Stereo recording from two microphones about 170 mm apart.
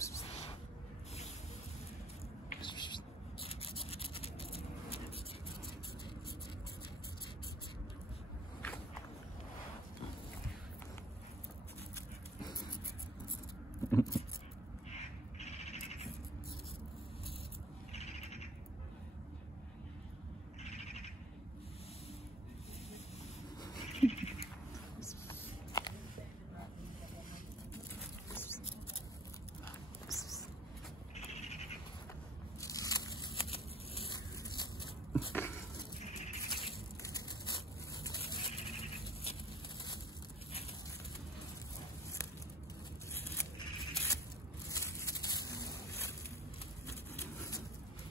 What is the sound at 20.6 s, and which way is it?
Owl, 40° left (ahead or behind).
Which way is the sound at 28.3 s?
15° left (ahead or behind).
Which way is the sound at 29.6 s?
20° left (ahead or behind).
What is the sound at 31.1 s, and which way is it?
Bird, 40° left (ahead or behind).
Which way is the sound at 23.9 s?
35° left (ahead or behind).